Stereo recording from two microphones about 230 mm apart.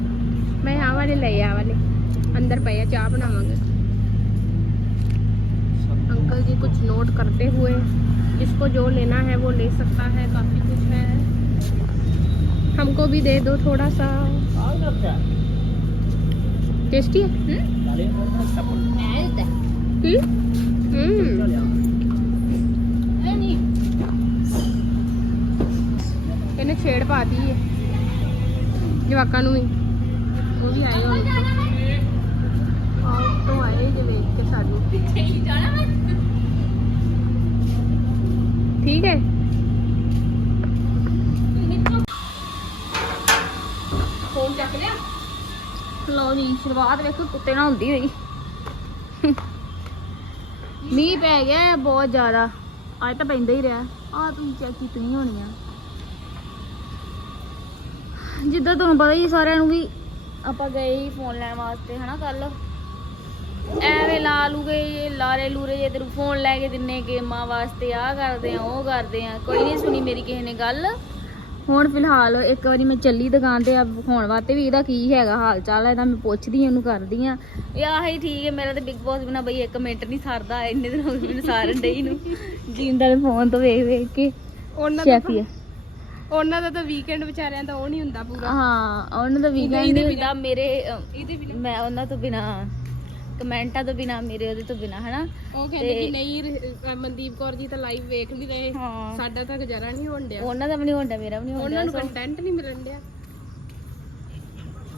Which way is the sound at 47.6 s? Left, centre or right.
Centre.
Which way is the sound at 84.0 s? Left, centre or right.
Centre.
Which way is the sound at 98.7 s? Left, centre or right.
Centre.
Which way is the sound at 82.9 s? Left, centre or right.
Right.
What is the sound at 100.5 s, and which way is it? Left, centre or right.
Speech, centre.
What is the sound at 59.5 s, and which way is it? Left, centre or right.
A woman's voice, centre.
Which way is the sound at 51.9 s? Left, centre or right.
Left.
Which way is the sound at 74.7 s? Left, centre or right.
Centre.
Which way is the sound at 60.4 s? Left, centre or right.
Right.